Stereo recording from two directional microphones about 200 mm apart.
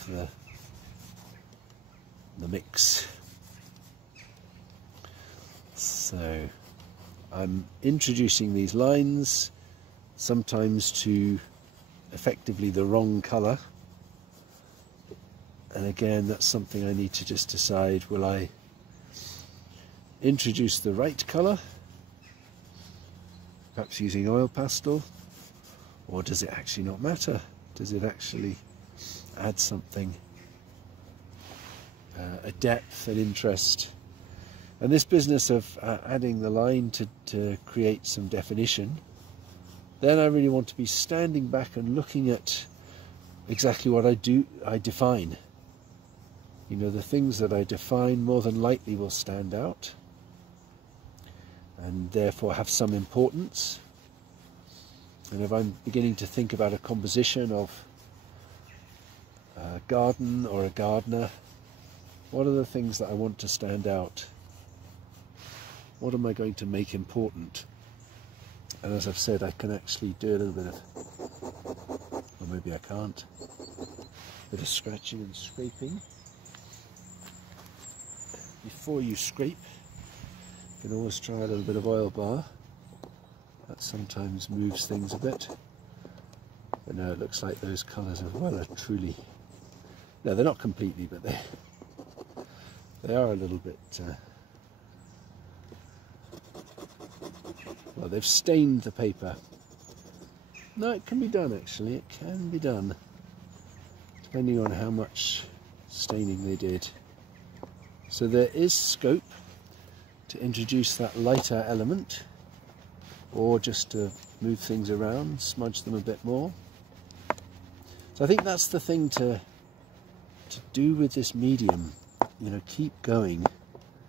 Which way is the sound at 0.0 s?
30° right (ahead or behind).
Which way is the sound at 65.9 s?
40° right (ahead or behind).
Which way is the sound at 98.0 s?
30° right (ahead or behind).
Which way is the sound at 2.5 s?
30° right (ahead or behind).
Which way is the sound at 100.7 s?
30° right (ahead or behind).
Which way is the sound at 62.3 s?
30° right (ahead or behind).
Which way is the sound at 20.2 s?
35° right (ahead or behind).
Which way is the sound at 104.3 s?
25° right (ahead or behind).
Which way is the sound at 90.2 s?
25° right (ahead or behind).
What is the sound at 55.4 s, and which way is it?
Speech, 30° right (ahead or behind).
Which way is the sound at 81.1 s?
35° right (ahead or behind).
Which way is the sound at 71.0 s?
15° left (ahead or behind).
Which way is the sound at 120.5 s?
30° right (ahead or behind).